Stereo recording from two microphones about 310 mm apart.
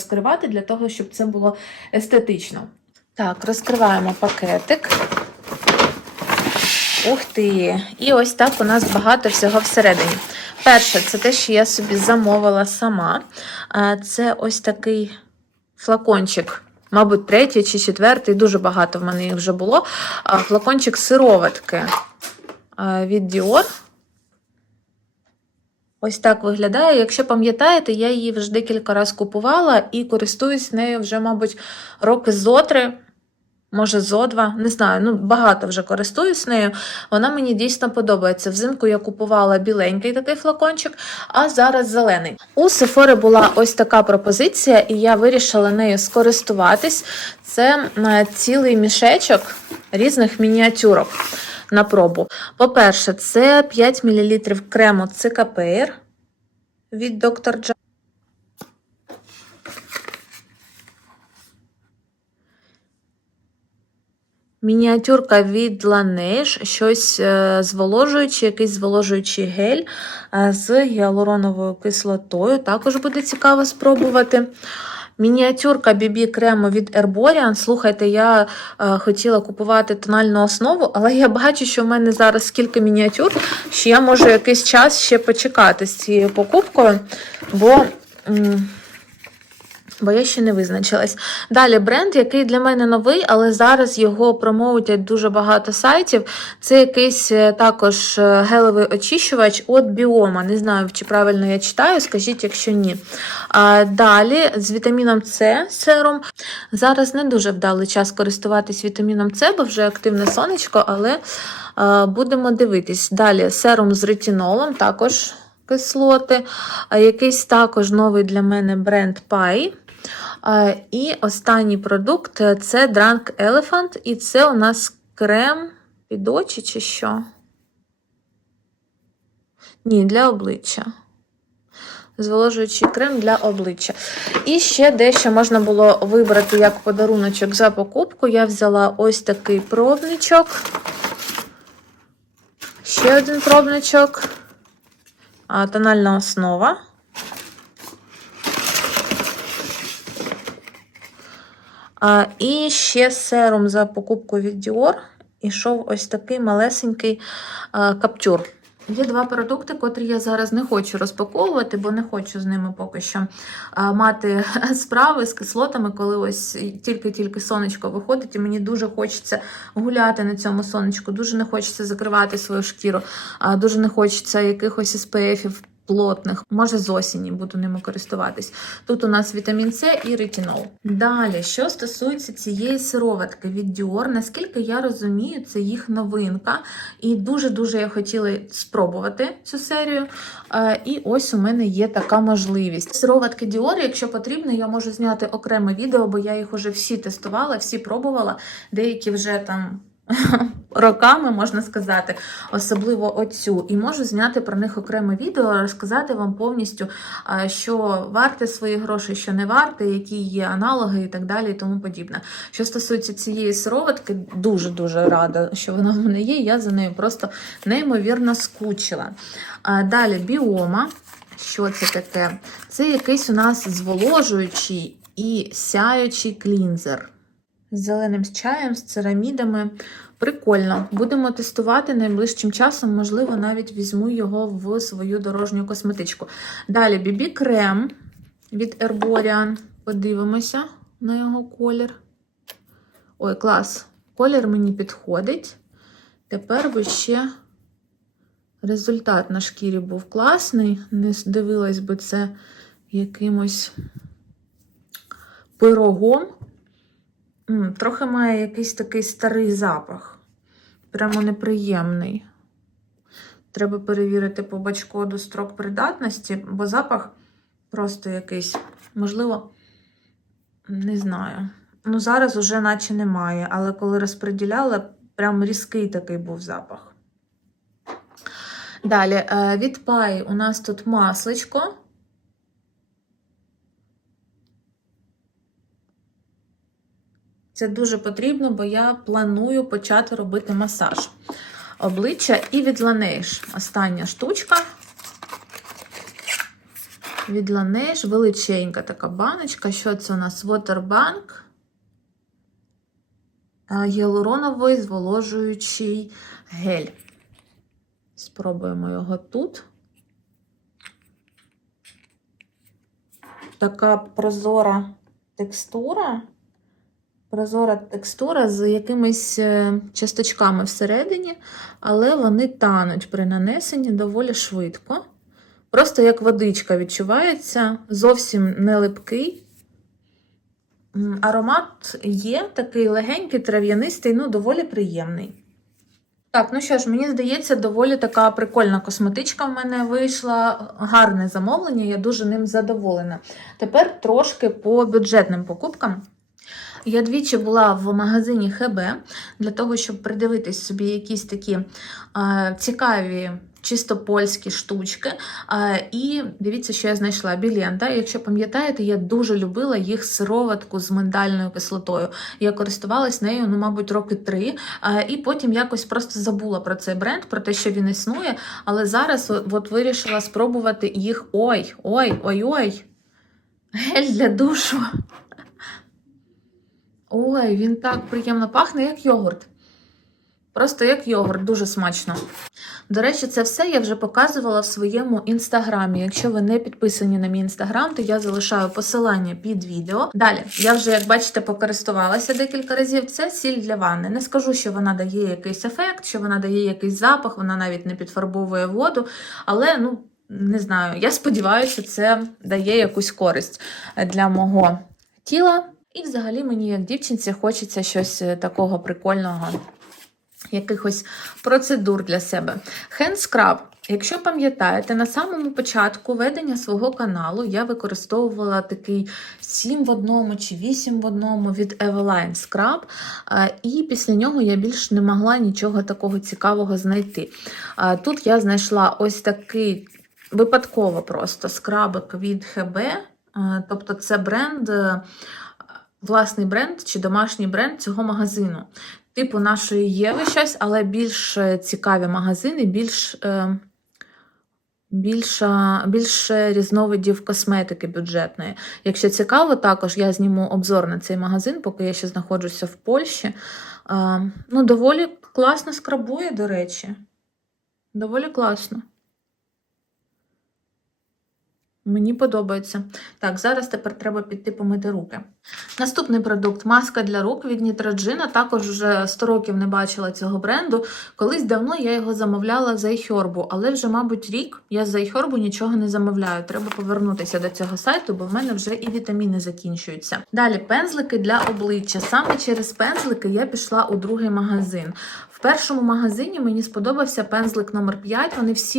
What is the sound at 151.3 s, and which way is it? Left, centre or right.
Speech, centre.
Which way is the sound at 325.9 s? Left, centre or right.
Centre.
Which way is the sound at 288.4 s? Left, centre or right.
Right.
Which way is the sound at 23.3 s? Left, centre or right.
Centre.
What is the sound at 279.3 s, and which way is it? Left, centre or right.
Speech, centre.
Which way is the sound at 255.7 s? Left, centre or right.
Centre.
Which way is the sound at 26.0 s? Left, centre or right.
Centre.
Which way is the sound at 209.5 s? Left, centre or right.
Centre.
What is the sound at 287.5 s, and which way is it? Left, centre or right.
Speech, centre.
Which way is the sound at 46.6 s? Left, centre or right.
Centre.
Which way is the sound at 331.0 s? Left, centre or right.
Centre.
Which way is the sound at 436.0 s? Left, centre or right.
Centre.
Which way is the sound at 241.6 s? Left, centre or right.
Centre.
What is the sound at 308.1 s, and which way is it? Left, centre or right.
Speech, centre.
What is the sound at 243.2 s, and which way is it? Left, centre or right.
Speech, centre.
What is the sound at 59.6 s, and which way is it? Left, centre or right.
Scissors, centre.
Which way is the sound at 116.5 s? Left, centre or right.
Centre.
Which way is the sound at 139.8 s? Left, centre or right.
Centre.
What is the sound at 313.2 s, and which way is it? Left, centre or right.
Writing, centre.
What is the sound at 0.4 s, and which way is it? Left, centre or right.
Speech, centre.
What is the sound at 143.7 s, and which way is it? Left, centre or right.
Speech, centre.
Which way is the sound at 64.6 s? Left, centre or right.
Centre.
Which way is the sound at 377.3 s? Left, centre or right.
Centre.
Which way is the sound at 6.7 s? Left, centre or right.
Centre.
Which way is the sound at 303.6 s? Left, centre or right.
Centre.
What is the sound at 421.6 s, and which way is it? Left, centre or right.
Speech, centre.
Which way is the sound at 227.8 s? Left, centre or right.
Centre.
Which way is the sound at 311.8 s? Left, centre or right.
Centre.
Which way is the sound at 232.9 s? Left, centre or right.
Centre.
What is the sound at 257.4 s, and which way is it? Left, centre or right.
A woman's voice, centre.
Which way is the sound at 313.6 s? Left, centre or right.
Centre.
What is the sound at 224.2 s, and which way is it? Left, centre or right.
A woman's voice, centre.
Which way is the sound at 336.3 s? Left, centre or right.
Centre.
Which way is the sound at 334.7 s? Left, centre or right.
Centre.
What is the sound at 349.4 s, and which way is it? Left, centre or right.
Speech, centre.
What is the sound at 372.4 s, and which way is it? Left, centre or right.
Speech, centre.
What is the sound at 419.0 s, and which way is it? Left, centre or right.
Speech, centre.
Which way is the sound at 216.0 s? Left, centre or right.
Centre.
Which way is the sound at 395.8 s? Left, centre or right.
Centre.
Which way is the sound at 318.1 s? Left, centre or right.
Centre.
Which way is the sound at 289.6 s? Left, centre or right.
Centre.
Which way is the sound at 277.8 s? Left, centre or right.
Centre.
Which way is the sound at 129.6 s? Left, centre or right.
Centre.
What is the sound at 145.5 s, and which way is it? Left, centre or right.
Speech, centre.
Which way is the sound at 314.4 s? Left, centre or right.
Right.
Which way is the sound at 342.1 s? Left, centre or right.
Centre.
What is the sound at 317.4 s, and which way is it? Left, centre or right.
A woman's voice, right.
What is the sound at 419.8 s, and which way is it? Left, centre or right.
Speech, right.